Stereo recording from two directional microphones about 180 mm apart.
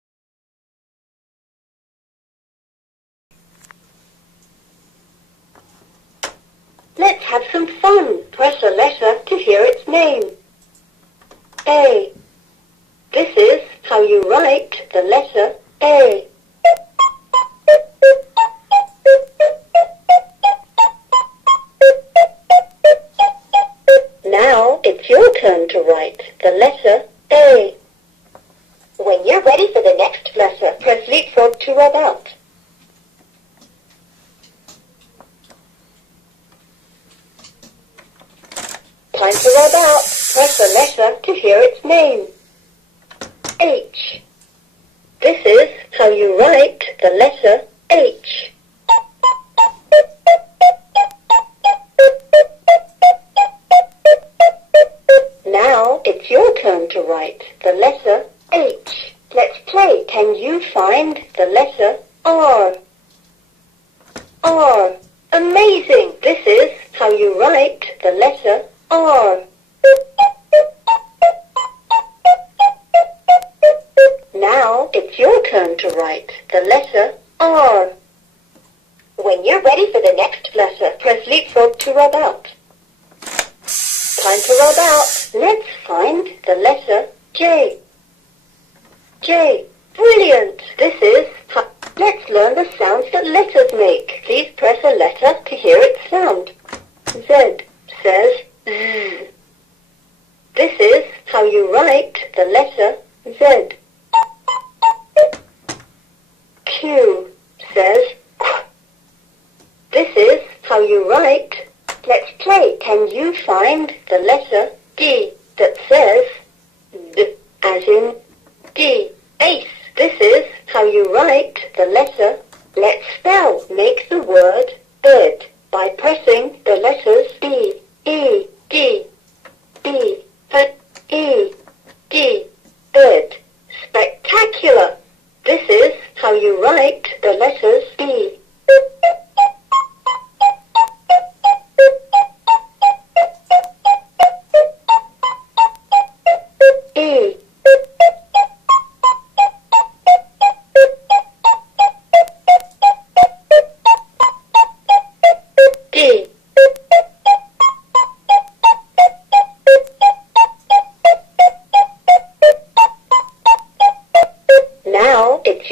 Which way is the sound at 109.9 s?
20° right (ahead or behind).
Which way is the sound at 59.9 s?
20° right (ahead or behind).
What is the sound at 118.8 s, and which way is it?
A woman's voice, 20° right (ahead or behind).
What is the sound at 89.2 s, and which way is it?
A woman's voice, 25° right (ahead or behind).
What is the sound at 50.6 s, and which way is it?
Synthesizer, 30° right (ahead or behind).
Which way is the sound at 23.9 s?
25° right (ahead or behind).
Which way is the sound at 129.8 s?
15° right (ahead or behind).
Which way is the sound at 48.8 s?
40° right (ahead or behind).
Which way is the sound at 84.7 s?
25° right (ahead or behind).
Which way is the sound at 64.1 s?
20° right (ahead or behind).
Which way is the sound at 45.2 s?
20° right (ahead or behind).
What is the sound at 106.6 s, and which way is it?
A woman's voice, 25° right (ahead or behind).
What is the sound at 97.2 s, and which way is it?
Speech, 20° right (ahead or behind).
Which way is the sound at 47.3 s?
35° right (ahead or behind).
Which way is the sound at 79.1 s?
25° right (ahead or behind).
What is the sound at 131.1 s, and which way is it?
A woman's voice, 20° right (ahead or behind).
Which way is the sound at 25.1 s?
20° right (ahead or behind).